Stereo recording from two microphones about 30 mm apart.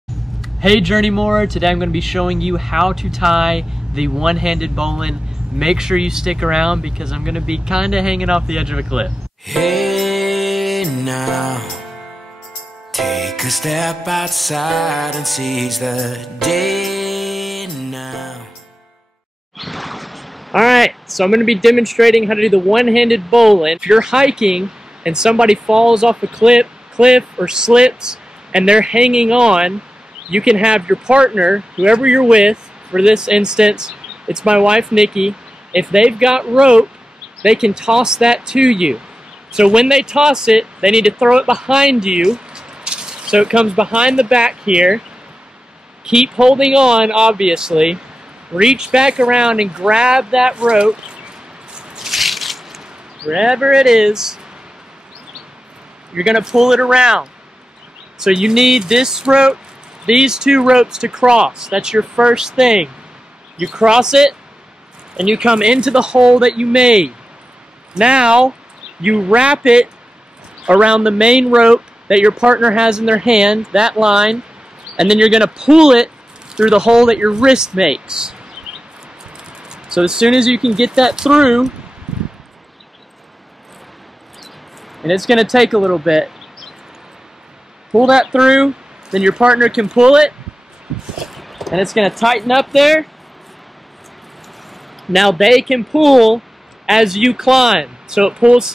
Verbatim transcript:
Hey Journey Moorer, today I'm going to be showing you how to tie the one-handed bowline. Make sure you stick around because I'm going to be kind of hanging off the edge of a cliff. Hey now, take a step outside and seize the day now. Alright, so I'm going to be demonstrating how to do the one-handed bowline. If you're hiking and somebody falls off a cliff, cliff or slips and they're hanging on, you can have your partner, whoever you're with, for this instance, it's my wife Nikki, if they've got rope, they can toss that to you. So when they toss it, they need to throw it behind you, so it comes behind the back here. Keep holding on, obviously. Reach back around and grab that rope, wherever it is. You're going to pull it around. So you need this rope, these two ropes to cross. That's your first thing. You cross it and you come into the hole that you made. Now you wrap it around the main rope that your partner has in their hand, that line, and then you're going to pull it through the hole that your wrist makes. So as soon as you can get that through, and it's going to take a little bit, pull that through. Then your partner can pull it, and it's going to tighten up there. Now they can pull as you climb, so it pulls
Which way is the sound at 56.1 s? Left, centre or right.
Right.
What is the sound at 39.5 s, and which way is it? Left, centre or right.
Speech, right.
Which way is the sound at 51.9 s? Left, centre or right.
Centre.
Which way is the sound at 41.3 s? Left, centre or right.
Right.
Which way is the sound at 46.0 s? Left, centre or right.
Right.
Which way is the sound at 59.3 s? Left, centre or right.
Right.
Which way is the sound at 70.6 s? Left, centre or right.
Right.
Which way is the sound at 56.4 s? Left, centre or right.
Centre.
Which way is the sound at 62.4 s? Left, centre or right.
Right.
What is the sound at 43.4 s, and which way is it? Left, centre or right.
Speech, right.